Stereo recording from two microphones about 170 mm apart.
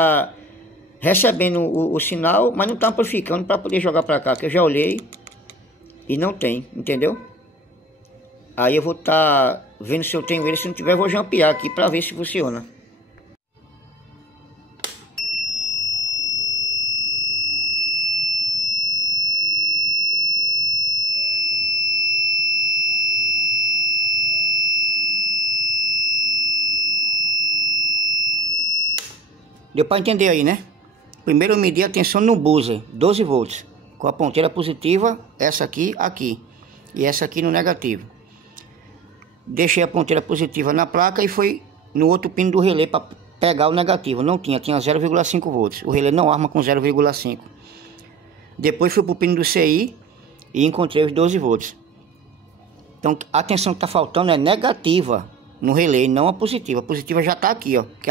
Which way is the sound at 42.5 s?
35° right (ahead or behind).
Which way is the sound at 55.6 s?
55° right (ahead or behind).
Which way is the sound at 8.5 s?
10° left (ahead or behind).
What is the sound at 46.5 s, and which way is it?
Speech, 60° right (ahead or behind).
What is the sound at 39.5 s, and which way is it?
Speech, 55° right (ahead or behind).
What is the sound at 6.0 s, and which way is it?
Speech, 10° left (ahead or behind).